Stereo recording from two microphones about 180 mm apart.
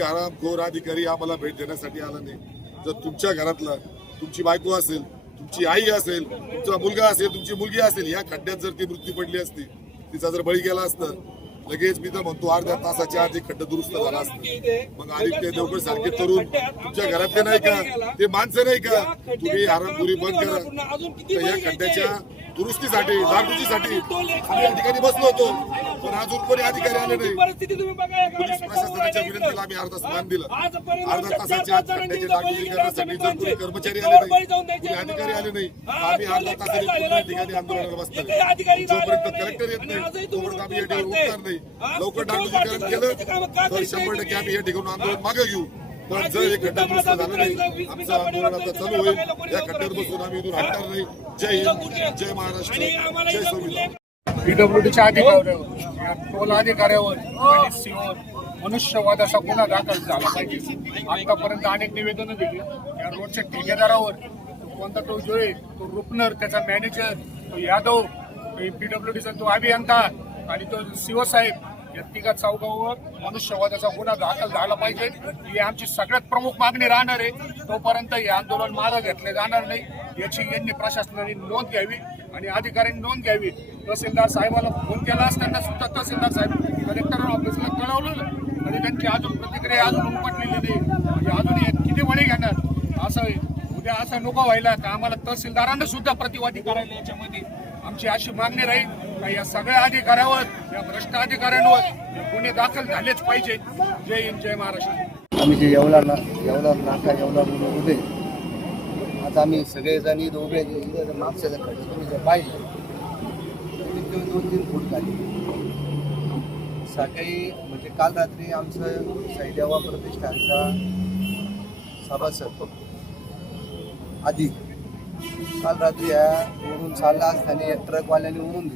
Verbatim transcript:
हरामखोर अधिकारी आम्हाला भेट देण्यासाठी आला नाही. जर तुमच्या घरातला तुमची बायको असेल, तुमची आई असेल, तुमचा मुलगा असेल, तुमची मुलगी असेल, या खड्ड्यात जर ती मृत्यू पडली असती, तिचा जर बळी गेला असता, लगेच मी तर म्हणतो अर्ध्या तासाच्या आधी खड्डा दुरुस्त झाला असतं. मग आदित्य देवकर सारखे तरुण तुमच्या घरातले नाही का? ते माणसं नाही का? तुम्ही हरामखोरी बंद करा. या खड्ड्याच्या दुरुस्तीसाठी, डागडुजीसाठी आम्ही या ठिकाणी बसलो होतो, पण अजून कोणी अधिकारी आले नाही. पोलीस प्रशासनाच्या विनंतीला आम्ही अर्धा मान दिलं. अर्धा तासाच्या आत खड्ड्याची डागडुजी करण्यासाठी जर कोणी कर्मचारी आले नाही, कोणी अधिकारी आले नाही, आम्ही अर्धा तासाने या ठिकाणी आंदोलनाला बसणार. जोपर्यंत कलेक्टर येत नाही तोपर्यंत आम्ही या ठिकाणी उठणार नाही. लवकर डागडुजीकरण केलं तर शंभर टक्के आम्ही या ठिकाणी आंदोलन मागे घेऊ. पण जर हे खड्डा दुरुस्त झाला नाही, आमचं आंदोलन आता चालू होईल. या खड्ड्यावर बसून आम्ही इथून हटणार नाही. जय हिंद, जय महाराष्ट्र, जय संविधान. पीडब्ल्यूडीच्या अधिकाऱ्यावर, टोल अधिकाऱ्यावर आणि सीओवर मनुष्यवादाचा गुन्हा दाखल झाला पाहिजे. आतापर्यंत अनेक निवेदनं दिली. या रोडच्या ठेकेदारावर कोणता तो जोळे, तो रुपनर, त्याचा मॅनेजर, तो यादव, पीडब्ल्यूडीचा तो अभियंता आणि तो सीओ साहेब, या तिघा चौघावर मनुष्यवादाचा गुन्हा दाखल झाला पाहिजे. ही आमची सगळ्यात प्रमुख मागणी राहणार आहे. तोपर्यंत हे आंदोलन मागे घेतले जाणार नाही. याची यांनी प्रशासनाने नोंद घ्यावी आणि अधिकाऱ्यांनी नोंद घ्यावी. तहसीलदार साहेबाला फोन केला असताना सुद्धा तहसीलदार साहेब कलेक्टर ऑफिसला कळवलं आणि त्यांची अजून प्रतिक्रिया अजून उमटलेली नाही. म्हणजे अजून किती वणी घेणार असं उद्या असं नको व्हायला का आम्हाला तहसीलदारांना सुद्धा प्रतिवादी करायला. याच्यामध्ये आमची अशी मागणी राहील का या सगळ्या अधिकाऱ्यावर, या भ्रष्ट अधिकाऱ्यांवर गुन्हे दाखल झालेच पाहिजे. जय हिंद, जय महाराष्ट्र. आम्ही जे येवला येवला नाका येवला म्हणून उभे, आता आम्ही सगळेजण इथं उभे. मागच्या खड्डे तुम्ही जर पाहिजे दोन तीन फूट झाली. सकाळी म्हणजे काल रात्री आमचं सैदेवा प्रतिष्ठानचा सभासद आधी काल रात्री या उडून चालला असताना एक ट्रकवाल्याने उडून दिली.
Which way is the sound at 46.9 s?
30° left (ahead or behind).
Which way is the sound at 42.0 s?
Centre (ahead or behind).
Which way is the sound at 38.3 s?
35° left (ahead or behind).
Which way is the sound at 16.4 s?
30° left (ahead or behind).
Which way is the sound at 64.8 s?
10° left (ahead or behind).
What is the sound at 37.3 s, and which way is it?
Speech, centre (ahead or behind).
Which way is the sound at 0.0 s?
5° right (ahead or behind).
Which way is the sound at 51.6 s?
35° left (ahead or behind).